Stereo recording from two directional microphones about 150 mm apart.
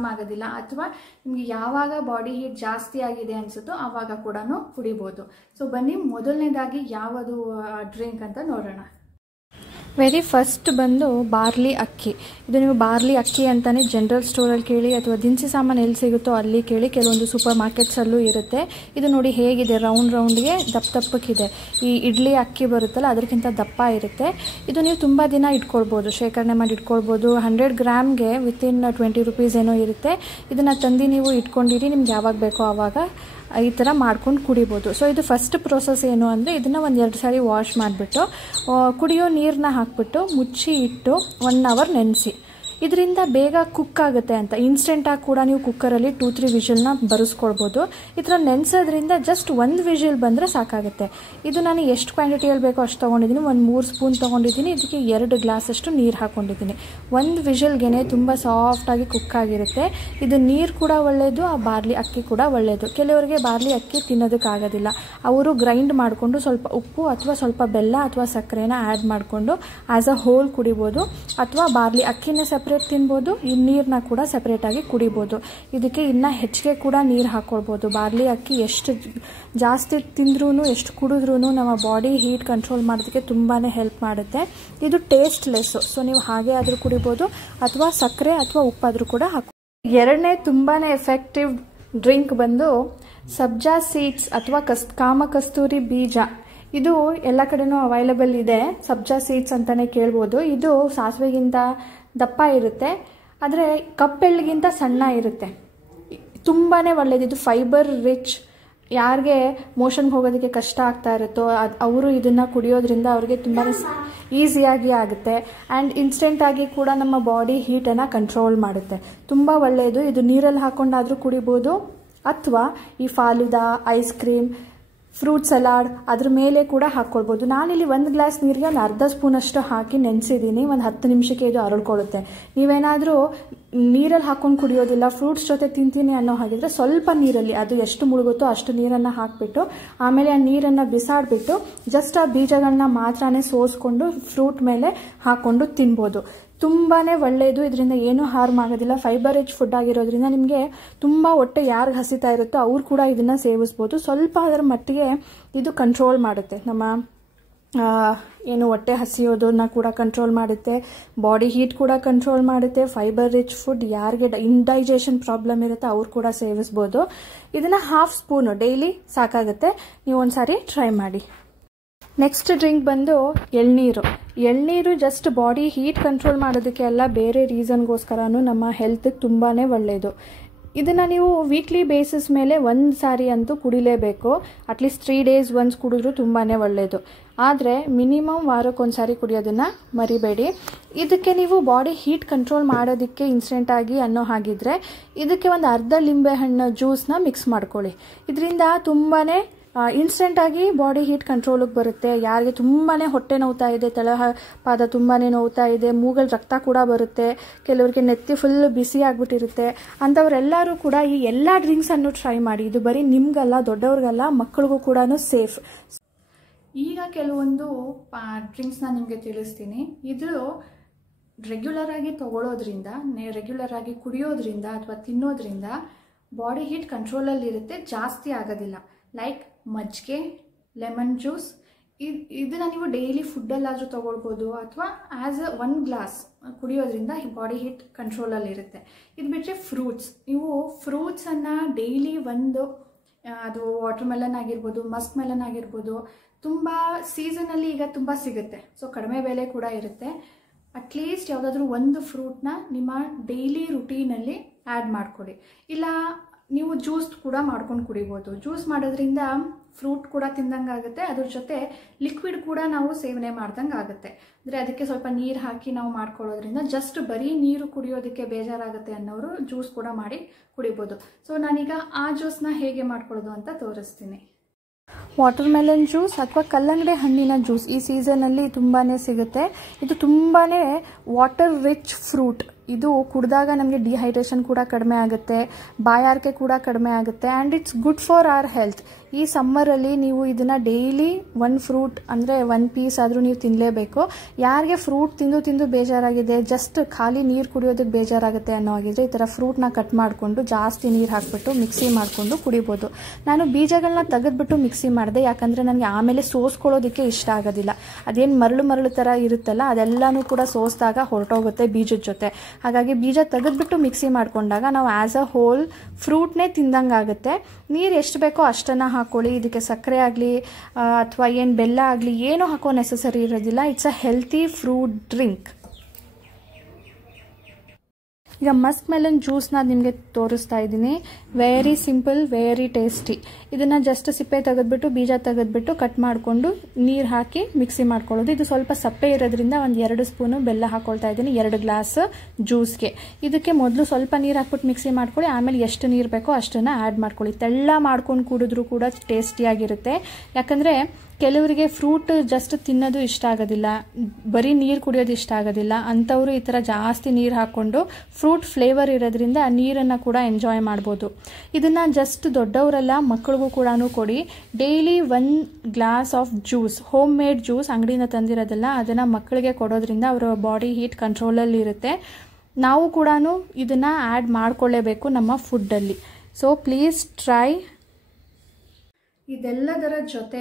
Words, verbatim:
ಆಗೋದಿಲ್ಲ, ಅಥವಾ ನಿಮಗೆ ಯಾವಾಗ ಬಾಡಿ ಹೀಟ್ ಜಾಸ್ತಿ ಆಗಿದೆ ಅನಿಸುತ್ತೋ ಆವಾಗ ಕೂಡ ಕುಡಿಬೋದು. ಸೊ ಬನ್ನಿ ಮೊದಲನೇದಾಗಿ ಯಾವುದು ಡ್ರಿಂಕ್ ಅಂತ ನೋಡೋಣ. ವೆರಿ ಫಸ್ಟ್ ಬಂದು ಬಾರ್ಲಿ ಅಕ್ಕಿ. ಇದು ನೀವು ಬಾರ್ಲಿ ಅಕ್ಕಿ ಅಂತಲೇ ಜನರಲ್ ಸ್ಟೋರಲ್ಲಿ ಕೇಳಿ ಅಥವಾ ದಿನಸಿ ಸಾಮಾನು ಎಲ್ಲಿ ಸಿಗುತ್ತೋ ಅಲ್ಲಿ ಕೇಳಿ, ಕೆಲವೊಂದು ಸೂಪರ್ ಮಾರ್ಕೆಟ್ಸಲ್ಲೂ ಇರುತ್ತೆ. ಇದು ನೋಡಿ ಹೇಗಿದೆ, ರೌಂಡ್ ರೌಂಡ್ಗೆ ದಪ್ಪ ದಪ್ಪಕ್ಕಿದೆ. ಈ ಇಡ್ಲಿ ಅಕ್ಕಿ ಬರುತ್ತಲ್ಲ ಅದಕ್ಕಿಂತ ದಪ್ಪ ಇರುತ್ತೆ. ಇದು ನೀವು ತುಂಬ ದಿನ ಇಟ್ಕೊಳ್ಬೋದು, ಶೇಖರಣೆ ಮಾಡಿ ಇಟ್ಕೊಳ್ಬೋದು. ಹಂಡ್ರೆಡ್ ಗ್ರಾಮ್ಗೆ ವಿತಿನ್ ಟ್ವೆಂಟಿ ರುಪೀಸ್ ಏನೋ ಇರುತ್ತೆ. ಇದನ್ನು ತಂದು ನೀವು ಇಟ್ಕೊಂಡಿರಿ, ನಿಮ್ಗೆ ಯಾವಾಗ ಬೇಕೋ ಆವಾಗ ಈ ಥರ ಮಾಡ್ಕೊಂಡು ಕುಡಿಬೋದು. ಸೊ ಇದು ಫಸ್ಟ್ ಪ್ರೋಸೆಸ್ ಏನು ಅಂದರೆ, ಇದನ್ನು ಒಂದು ಎರಡು ಸಾರಿ ವಾಶ್ ಮಾಡಿಬಿಟ್ಟು ಕುಡಿಯೋ ನೀರನ್ನ ಹಾಕ್ಬಿಟ್ಟು ಮುಚ್ಚಿ ಇಟ್ಟು ಒನ್ ಅವರ್ ನೆನೆಸಿ. ಇದರಿಂದ ಬೇಗ ಕುಕ್ ಆಗುತ್ತೆ ಅಂತ. ಇನ್ಸ್ಟೆಂಟಾಗಿ ಕೂಡ ನೀವು ಕುಕ್ಕರಲ್ಲಿ ಟೂ ತ್ರೀ ವಿಷಲ್ನ ಬರೆಸ್ಕೊಳ್ಬೋದು. ಈ ಥರ ನೆನೆಸೋದ್ರಿಂದ ಜಸ್ಟ್ ಒಂದು ವಿಷಲ್ ಬಂದರೆ ಸಾಕಾಗುತ್ತೆ. ಇದು ನಾನು ಎಷ್ಟು ಕ್ವಾಂಟಿಟಿಯಲ್ಲಿ ಬೇಕೋ ಅಷ್ಟು ತೊಗೊಂಡಿದ್ದೀನಿ. ಒಂದು ಮೂರು ಸ್ಪೂನ್ ತೊಗೊಂಡಿದ್ದೀನಿ. ಇದಕ್ಕೆ ಎರಡು ಗ್ಲಾಸಷ್ಟು ನೀರು ಹಾಕ್ಕೊಂಡಿದ್ದೀನಿ. ಒಂದು ವಿಷಲ್ಗೆ ತುಂಬ ಸಾಫ್ಟಾಗಿ ಕುಕ್ ಆಗಿರುತ್ತೆ. ಇದು ನೀರು ಕೂಡ ಒಳ್ಳೆಯದು, ಆ ಬಾರ್ಲಿ ಅಕ್ಕಿ ಕೂಡ ಒಳ್ಳೆಯದು. ಕೆಲವರಿಗೆ ಬಾರ್ಲಿ ಅಕ್ಕಿ ತಿನ್ನೋದಕ್ಕಾಗೋದಿಲ್ಲ, ಅವರು ಗ್ರೈಂಡ್ ಮಾಡಿಕೊಂಡು ಸ್ವಲ್ಪ ಉಪ್ಪು ಅಥವಾ ಸ್ವಲ್ಪ ಬೆಲ್ಲ ಅಥವಾ ಸಕ್ಕರೆನ ಆ್ಯಡ್ ಮಾಡಿಕೊಂಡು ಆ್ಯಸ್ ಅ ಹೋಲ್ ಕುಡಿಬೋದು, ಅಥವಾ ಬಾರ್ಲಿ ಅಕ್ಕಿನ ಸಪ್ರೇಟ್ ತಿನ್ಬೋದು, ಈ ನೀರನ್ನ ಕೂಡ ಸೆಪರೇಟ್ ಆಗಿ ಕುಡಿಬೋದು. ಇದಕ್ಕೆ ಇನ್ನು ಹೆಚ್ಚಿಗೆ ಕೂಡ ನೀರು ಹಾಕ್ಕೊಳ್ಬೋದು. ಬಾರ್ಲಿ ಅಕ್ಕಿ ಎಷ್ಟು ಜಾಸ್ತಿ ತಿಂದ್ರೂ ಎಷ್ಟು ಕುಡಿದ್ರೂ ನಮ್ಮ ಬಾಡಿ ಹೀಟ್ ಕಂಟ್ರೋಲ್ ಮಾಡೋದಕ್ಕೆ ತುಂಬಾ ಹೆಲ್ಪ್ ಮಾಡುತ್ತೆ. ಇದು ಟೇಸ್ಟ್ಲೆಸ್ಸು, ಸೊ ನೀವು ಹಾಗೆ ಆದರೂ ಕುಡಿಬೋದು ಅಥವಾ ಸಕ್ಕರೆ ಅಥವಾ ಉಪ್ಪಾದರೂ ಕೂಡ ಹಾಕಿ. ಎರಡನೇ ತುಂಬಾ ಎಫೆಕ್ಟಿವ್ ಡ್ರಿಂಕ್ ಬಂದು ಸಬ್ಜಾ ಸೀಡ್ಸ್ ಅಥವಾ ಕಸ್ ಕಾಮ ಕಸ್ತೂರಿ ಬೀಜ. ಇದು ಎಲ್ಲ ಕಡೆನೂ ಅವೈಲೇಬಲ್ ಇದೆ. ಸಬ್ಜಾ ಸೀಡ್ಸ್ ಅಂತಲೇ ಕೇಳ್ಬೋದು. ಇದು ಸಾಸಿವೆಗಿಂತ ದಪ್ಪ ಇರುತ್ತೆ, ಆದರೆ ಕಪ್ಪೆಳ್ಳಿಗಿಂತ ಸಣ್ಣ ಇರುತ್ತೆ. ತುಂಬಾ ಒಳ್ಳೆಯದು. ಇದು ಫೈಬರ್ ರಿಚ್. ಯಾರಿಗೆ ಮೋಷನ್ಗೆ ಹೋಗೋದಕ್ಕೆ ಕಷ್ಟ ಆಗ್ತಾ ಇರುತ್ತೋ ಅದು ಅವರು ಇದನ್ನು ಕುಡಿಯೋದ್ರಿಂದ ಅವ್ರಿಗೆ ತುಂಬಾ ಈಸಿಯಾಗಿ ಆಗುತ್ತೆ. ಆ್ಯಂಡ್ ಇನ್ಸ್ಟೆಂಟಾಗಿ ಕೂಡ ನಮ್ಮ ಬಾಡಿ ಹೀಟನ್ನು ಕಂಟ್ರೋಲ್ ಮಾಡುತ್ತೆ. ತುಂಬ ಒಳ್ಳೆಯದು. ಇದು ನೀರಲ್ಲಿ ಹಾಕ್ಕೊಂಡಾದರೂ ಕುಡಿಬೋದು, ಅಥವಾ ಈ falooda, ice cream, fruit salad ಅದ್ರ ಮೇಲೆ ಕೂಡ ಹಾಕ್ಕೊಳ್ಬೋದು. ನಾನಿಲ್ಲಿ ಒಂದು ಗ್ಲಾಸ್ ನೀರಿಗೆ ಒಂದು ಅರ್ಧ ಸ್ಪೂನಷ್ಟು ಹಾಕಿ ನೆನೆಸಿದ್ದೀನಿ. ಒಂದು ಹತ್ತು ನಿಮಿಷಕ್ಕೆ ಇದು ಅರಳ್ಕೊಳ್ಳುತ್ತೆ. ನೀವೇನಾದರೂ ನೀರಲ್ಲಿ ಹಾಕ್ಕೊಂಡು ಕುಡಿಯೋದಿಲ್ಲ, ಫ್ರೂಟ್ಸ್ ಜೊತೆ ತಿಂತೀನಿ ಅನ್ನೋ ಹಾಗಿದ್ರೆ ಸ್ವಲ್ಪ ನೀರಲ್ಲಿ, ಅದು ಎಷ್ಟು ಮುಳುಗುತ್ತೋ ಅಷ್ಟು ನೀರನ್ನು ಹಾಕಿಬಿಟ್ಟು ಆಮೇಲೆ ಆ ನೀರನ್ನು ಬಿಸಾಡಿಬಿಟ್ಟು ಜಸ್ಟ್ ಆ ಬೀಜಗಳನ್ನ ಮಾತ್ರನೇ ಸೋಸ್ಕೊಂಡು ಫ್ರೂಟ್ ಮೇಲೆ ಹಾಕ್ಕೊಂಡು ತಿನ್ಬೋದು. ತುಂಬಾ ಒಳ್ಳೆಯದು. ಇದರಿಂದ ಏನೂ ಹಾರ್ಮ್ ಆಗೋದಿಲ್ಲ. ಫೈಬರ್ ರಿಚ್ ಫುಡ್ ಆಗಿರೋದ್ರಿಂದ ನಿಮಗೆ ತುಂಬ ಹೊಟ್ಟೆ ಯಾರಿಗೆ ಹಸಿತಾ ಇರುತ್ತೋ ಅವ್ರು ಕೂಡ ಇದನ್ನು ಸೇವಿಸ್ಬೋದು. ಸ್ವಲ್ಪ ಅದರ ಮಟ್ಟಿಗೆ ಇದು ಕಂಟ್ರೋಲ್ ಮಾಡುತ್ತೆ, ನಮ್ಮ ಏನು ಹೊಟ್ಟೆ ಹಸಿಯೋದನ್ನ ಕೂಡ ಕಂಟ್ರೋಲ್ ಮಾಡುತ್ತೆ, ಬಾಡಿ ಹೀಟ್ ಕೂಡ ಕಂಟ್ರೋಲ್ ಮಾಡುತ್ತೆ. ಫೈಬರ್ ರಿಚ್ ಫುಡ್ ಯಾರಿಗೆ ಇಂಡೈಜೆಷನ್ ಪ್ರಾಬ್ಲಮ್ ಇರುತ್ತೆ ಅವ್ರು ಕೂಡ ಸೇವಿಸ್ಬೋದು. ಇದನ್ನು ಹಾಫ್ ಸ್ಪೂನು ಡೈಲಿ ಸಾಕಾಗುತ್ತೆ. ನೀವು ಒಂದ್ಸಾರಿ ಟ್ರೈ ಮಾಡಿ. ನೆಕ್ಸ್ಟ್ ಡ್ರಿಂಕ್ ಬಂದು ಎಳ್ನೀರು. ಎಳ್ನೀರು ಜಸ್ಟ್ ಬಾಡಿ ಹೀಟ್ ಕಂಟ್ರೋಲ್ ಮಾಡೋದಕ್ಕೆ ಅಲ್ಲ, ಬೇರೆ ರೀಸನ್ಗೋಸ್ಕರನೂ ನಮ್ಮ ಹೆಲ್ತ್ಗೆ ತುಂಬಾ ಒಳ್ಳೆಯದು. ಇದನ್ನು ನೀವು ವೀಕ್ಲಿ ಬೇಸಿಸ್ ಮೇಲೆ ಒಂದು ಸಾರಿ ಅಂತೂ ಕುಡಿಲೇಬೇಕು. ಅಟ್ಲೀಸ್ಟ್ ತ್ರೀ ಡೇಸ್ ಒನ್ಸ್ ಕುಡಿದ್ರೂ ತುಂಬಾ ಒಳ್ಳೆಯದು. ಆದರೆ ಮಿನಿಮಮ್ ವಾರಕ್ಕೊಂದು ಸಾರಿ ಕುಡಿಯೋದನ್ನು ಮರಿಬೇಡಿ. ಇದಕ್ಕೆ ನೀವು ಬಾಡಿ ಹೀಟ್ ಕಂಟ್ರೋಲ್ ಮಾಡೋದಕ್ಕೆ ಇನ್ಸ್ಟೆಂಟಾಗಿ ಅನ್ನೋ ಹಾಗಿದ್ರೆ ಇದಕ್ಕೆ ಒಂದು ಅರ್ಧ ಲಿಂಬೆಹಣ್ಣು ಜ್ಯೂಸನ್ನ ಮಿಕ್ಸ್ ಮಾಡ್ಕೊಳ್ಳಿ. ಇದರಿಂದ ತುಂಬಾ ಇನ್ಸ್ಟೆಂಟಾಗಿ ಬಾಡಿ ಹೀಟ್ ಕಂಟ್ರೋಲಿಗೆ ಬರುತ್ತೆ. ಯಾರಿಗೆ ತುಂಬಾ ಹೊಟ್ಟೆ ನೋವ್ತಾ ಇದೆ, ತಳ ಪಾದ ತುಂಬಾ ನೋವ್ತಾ ಇದೆ, ಮೂಗಲ್ ರಕ್ತ ಕೂಡ ಬರುತ್ತೆ, ಕೆಲವರಿಗೆ ನೆತ್ತಿ ಫುಲ್ ಬಿಸಿ ಆಗಿಬಿಟ್ಟಿರುತ್ತೆ, ಅಂಥವರೆಲ್ಲರೂ ಕೂಡ ಈ ಎಲ್ಲ ಡ್ರಿಂಕ್ಸನ್ನು ಟ್ರೈ ಮಾಡಿ. ಇದು ಬರೀ ನಿಮಗಲ್ಲ, ದೊಡ್ಡವ್ರಿಗಲ್ಲ, ಮಕ್ಕಳಿಗೂ ಕೂಡ ಸೇಫ್. ಈಗ ಕೆಲವೊಂದು ಡ್ರಿಂಕ್ಸ್ನ ನಿಮಗೆ ತಿಳಿಸ್ತೀನಿ. ಇದು ರೆಗ್ಯುಲರ್ ಆಗಿ ತಗೊಳ್ಳೋದ್ರಿಂದ, ರೆಗ್ಯುಲರ್ ಆಗಿ ಕುಡಿಯೋದ್ರಿಂದ ಅಥವಾ ತಿನ್ನೋದ್ರಿಂದ ಬಾಡಿ ಹೀಟ್ ಕಂಟ್ರೋಲಲ್ಲಿರುತ್ತೆ, ಜಾಸ್ತಿ ಆಗೋದಿಲ್ಲ. ಲೈಕ್ ಮಜ್ಜಿಗೆ, ಲೆಮನ್ ಜ್ಯೂಸ್, ಇದು ಇದನ್ನು ನೀವು ಡೈಲಿ ಫುಡ್ಡಲ್ಲಾದರೂ ತೊಗೊಳ್ಬೋದು ಅಥವಾ ಆ್ಯಸ್ ಅ ಒನ್ ಗ್ಲಾಸ್ ಕುಡಿಯೋದ್ರಿಂದ ಬಾಡಿ ಹೀಟ್ ಕಂಟ್ರೋಲಲ್ಲಿರುತ್ತೆ. ಇದು ಬಿಟ್ಟರೆ ಫ್ರೂಟ್ಸ್, ನೀವು ಫ್ರೂಟ್ಸನ್ನು ಡೈಲಿ ಒಂದು, ಅದು ವಾಟರ್ ಮೆಲನ್ ಆಗಿರ್ಬೋದು, ಮಸ್ಕ್ ಮೆಲನ್ ಆಗಿರ್ಬೋದು, ತುಂಬ ಸೀಸನಲ್ಲಿ ಈಗ ತುಂಬ ಸಿಗುತ್ತೆ, ಸೊ ಕಡಿಮೆ ಬೆಲೆ ಕೂಡ ಇರುತ್ತೆ. ಅಟ್ಲೀಸ್ಟ್ ಯಾವುದಾದ್ರೂ ಒಂದು ಫ್ರೂಟ್ನ ನಿಮ್ಮ ಡೈಲಿ ರುಟೀನಲ್ಲಿ ಆ್ಯಡ್ ಮಾಡ್ಕೊಳ್ಳಿ. ಇಲ್ಲ ನೀವು ಜ್ಯೂಸ್ ಕೂಡ ಮಾಡ್ಕೊಂಡು ಕುಡಿಬೋದು. ಜ್ಯೂಸ್ ಮಾಡೋದ್ರಿಂದ ಫ್ರೂಟ್ ಕೂಡ ತಿಂದಂಗೆ ಆಗುತ್ತೆ, ಅದ್ರ ಜೊತೆ ಲಿಕ್ವಿಡ್ ಕೂಡ ನಾವು ಸೇವನೆ ಮಾಡ್ದಂಗೆ ಆಗುತ್ತೆ. ಅಂದರೆ ಅದಕ್ಕೆ ಸ್ವಲ್ಪ ನೀರು ಹಾಕಿ ನಾವು ಮಾಡ್ಕೊಳ್ಳೋದ್ರಿಂದ, ಜಸ್ಟ್ ಬರೀ ನೀರು ಕುಡಿಯೋದಕ್ಕೆ ಬೇಜಾರಾಗುತ್ತೆ ಅನ್ನೋರು ಜ್ಯೂಸ್ ಕೂಡ ಮಾಡಿ ಕುಡಿಬೋದು. ಸೊ ನಾನೀಗ ಆ ಜ್ಯೂಸ್ನ ಹೇಗೆ ಮಾಡ್ಕೊಳ್ಳೋದು ಅಂತ ತೋರಿಸ್ತೀನಿ. ವಾಟರ್ ಮೆಲನ್ ಜ್ಯೂಸ್ ಅಥವಾ ಕಲ್ಲಂಗಡಿ ಹಣ್ಣಿನ ಜ್ಯೂಸ್ ಈ ಸೀಸನಲ್ಲಿ ತುಂಬಾ ಸಿಗುತ್ತೆ. ಇದು ತುಂಬಾ ವಾಟರ್ ರಿಚ್ ಫ್ರೂಟ್. ಇದು ಕುಡಿದಾಗ ನಮಗೆ ಡಿಹೈಡ್ರೇಷನ್ ಕೂಡ ಕಡಿಮೆ ಆಗುತ್ತೆ, ಬಾಯಾರಿಕೆ ಕೂಡ ಕಡಿಮೆ ಆಗುತ್ತೆ, and it's good for our health. ಈ ಸಮ್ಮರಲ್ಲಿ ನೀವು ಇದನ್ನು ಡೈಲಿ ಒನ್ ಫ್ರೂಟ್ ಅಂದರೆ ಒನ್ ಪೀಸ್ ಆದರೂ ನೀವು ತಿನ್ನಲೇಬೇಕು. ಯಾರಿಗೆ ಫ್ರೂಟ್ ತಿಂದು ತಿಂದು ಬೇಜಾರಾಗಿದೆ, ಜಸ್ಟ್ ಖಾಲಿ ನೀರು ಕುಡಿಯೋದಕ್ಕೆ ಬೇಜಾರಾಗುತ್ತೆ ಅನ್ನೋ ಆಗಿದ್ರೆ ಈ ಥರ ಫ್ರೂಟ್ನ ಕಟ್ ಮಾಡಿಕೊಂಡು ಜಾಸ್ತಿ ನೀರು ಹಾಕಿಬಿಟ್ಟು ಮಿಕ್ಸಿ ಮಾಡಿಕೊಂಡು ಕುಡಿಬೋದು. ನಾನು ಬೀಜಗಳನ್ನ ತೆಗೆದ್ಬಿಟ್ಟು ಮಿಕ್ಸಿ ಮಾಡಿದೆ, ಯಾಕಂದರೆ ನನಗೆ ಆಮೇಲೆ ಸೋಸ್ಕೊಳ್ಳೋದಕ್ಕೆ ಇಷ್ಟ ಆಗೋದಿಲ್ಲ. ಅದೇನು ಮರಳು ಮರಳು ಥರ ಇರುತ್ತಲ್ಲ, ಅದೆಲ್ಲನೂ ಕೂಡ ಸೋಸಿದಾಗ ಹೊರಟೋಗುತ್ತೆ ಬೀಜದ ಜೊತೆ. ಹಾಗಾಗಿ ಬೀಜ ತೆಗೆದ್ಬಿಟ್ಟು ಮಿಕ್ಸಿ ಮಾಡ್ಕೊಂಡಾಗ ನಾವು ಆ್ಯಸ್ ಅ ಹೋಲ್ ಫ್ರೂಟ್ನೇ ತಿಂದಂಗೆ ಆಗುತ್ತೆ. ನೀರು ಎಷ್ಟು ಬೇಕೋ ಅಷ್ಟನ್ನು ಹಾಕ್ಕೊಳ್ಳಿ. ಇದಕ್ಕೆ ಸಕ್ಕರೆ ಆಗಲಿ ಅಥವಾ ಏನು ಬೆಲ್ಲ ಆಗಲಿ ಏನೂ ಹಾಕೋ ನೆಸಸರಿ ಇರೋದಿಲ್ಲ. It's a healthy fruit drink. ಈಗ ಮಸ್ಕ್ ಮೆಲನ್ ಜ್ಯೂಸ್ನ ನಿಮಗೆ ತೋರಿಸ್ತಾ ಇದ್ದೀನಿ. Very simple, very tasty. ಇದನ್ನು ಜಸ್ಟ್ ಸಿಪ್ಪೆ ತೆಗೆದ್ಬಿಟ್ಟು ಬೀಜ ತೆಗೆದ್ಬಿಟ್ಟು ಕಟ್ ಮಾಡಿಕೊಂಡು ನೀರು ಹಾಕಿ ಮಿಕ್ಸಿ ಮಾಡ್ಕೊಳ್ಳೋದು. ಇದು ಸ್ವಲ್ಪ ಸಪ್ಪೆ ಇರೋದ್ರಿಂದ ಒಂದು ಎರಡು ಸ್ಪೂನು ಬೆಲ್ಲ ಹಾಕ್ಕೊಳ್ತಾ ಇದ್ದೀನಿ, ಎರಡು ಗ್ಲಾಸ್ ಜ್ಯೂಸ್ಗೆ. ಇದಕ್ಕೆ ಮೊದಲು ಸ್ವಲ್ಪ ನೀರು ಹಾಕ್ಬಿಟ್ಟು ಮಿಕ್ಸಿ ಮಾಡ್ಕೊಳ್ಳಿ, ಆಮೇಲೆ ಎಷ್ಟು ನೀರು ಬೇಕೋ ಅಷ್ಟನ್ನು ಆ್ಯಡ್ ಮಾಡ್ಕೊಳ್ಳಿ. ತೆಳ್ಳ ಮಾಡ್ಕೊಂಡು ಕುಡಿದ್ರೂ ಕೂಡ ಟೇಸ್ಟಿಯಾಗಿರುತ್ತೆ. ಯಾಕಂದರೆ ಕೆಲವರಿಗೆ ಫ್ರೂಟ್ ಜಸ್ಟ್ ತಿನ್ನೋದು ಇಷ್ಟ ಆಗೋದಿಲ್ಲ, ಬರೀ ನೀರು ಕುಡಿಯೋದು ಇಷ್ಟ ಆಗೋದಿಲ್ಲ. ಅಂಥವರು ಈ ಥರ ಜಾಸ್ತಿ ನೀರು ಹಾಕ್ಕೊಂಡು ಫ್ರೂಟ್ ಫ್ಲೇವರ್ ಇರೋದ್ರಿಂದ ನೀರನ್ನು ಕೂಡ ಎಂಜಾಯ್ ಮಾಡ್ಬೋದು. ಇದನ್ನು ಜಸ್ಟ್ ದೊಡ್ಡವರೆಲ್ಲ ಮಕ್ಕಳಿಗೂ ಕೂಡ ಕೊಡಿ. Daily one glass of juice, home made juice ಅಂಗಡಿಯಿಂದ ತಂದಿರೋದಲ್ಲ, ಅದನ್ನು ಮಕ್ಕಳಿಗೆ ಕೊಡೋದ್ರಿಂದ ಅವರ ಬಾಡಿ ಹೀಟ್ ಕಂಟ್ರೋಲಲ್ಲಿ ಇರುತ್ತೆ. ನಾವು ಕೂಡ ಇದನ್ನು ಆ್ಯಡ್ ಮಾಡ್ಕೊಳ್ಳೇಬೇಕು ನಮ್ಮ ಫುಡ್ಡಲ್ಲಿ. So please try. ಇದೆಲ್ಲದರ ಜೊತೆ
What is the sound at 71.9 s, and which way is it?
A woman's voice, 10° right (ahead or behind).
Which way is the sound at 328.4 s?
15° right (ahead or behind).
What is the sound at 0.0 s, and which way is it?
Speech, 5° left (ahead or behind).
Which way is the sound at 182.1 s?
40° left (ahead or behind).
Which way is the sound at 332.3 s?
35° left (ahead or behind).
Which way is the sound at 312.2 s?
10° right (ahead or behind).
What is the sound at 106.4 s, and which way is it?
A woman's voice, centre (ahead or behind).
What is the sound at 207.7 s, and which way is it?
A woman's voice, 20° left (ahead or behind).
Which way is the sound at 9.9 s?
5° left (ahead or behind).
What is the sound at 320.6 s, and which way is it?
Speech, 15° right (ahead or behind).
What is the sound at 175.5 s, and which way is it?
Speech, centre (ahead or behind).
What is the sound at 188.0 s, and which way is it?
Speech, 5° left (ahead or behind).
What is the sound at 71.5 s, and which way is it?
A woman's voice, centre (ahead or behind).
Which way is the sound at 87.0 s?
5° right (ahead or behind).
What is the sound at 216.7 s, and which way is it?
A woman's voice, centre (ahead or behind).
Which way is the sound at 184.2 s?
30° left (ahead or behind).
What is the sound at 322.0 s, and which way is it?
A woman's voice, 5° right (ahead or behind).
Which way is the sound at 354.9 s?
Centre (ahead or behind).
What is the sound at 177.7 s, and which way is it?
Speech, 25° left (ahead or behind).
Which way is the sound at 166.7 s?
10° right (ahead or behind).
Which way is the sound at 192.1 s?
35° left (ahead or behind).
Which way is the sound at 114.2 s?
15° right (ahead or behind).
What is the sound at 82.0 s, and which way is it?
Speech, 15° right (ahead or behind).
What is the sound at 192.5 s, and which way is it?
A woman's voice, 25° left (ahead or behind).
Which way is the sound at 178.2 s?
40° left (ahead or behind).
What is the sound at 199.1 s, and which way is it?
Speech, 25° left (ahead or behind).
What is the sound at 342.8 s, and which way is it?
A woman's voice, 5° left (ahead or behind).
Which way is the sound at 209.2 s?
15° right (ahead or behind).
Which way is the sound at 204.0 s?
20° left (ahead or behind).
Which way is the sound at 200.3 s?
10° right (ahead or behind).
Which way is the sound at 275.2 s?
10° right (ahead or behind).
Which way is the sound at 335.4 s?
20° left (ahead or behind).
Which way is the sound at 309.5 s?
5° right (ahead or behind).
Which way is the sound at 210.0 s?
5° right (ahead or behind).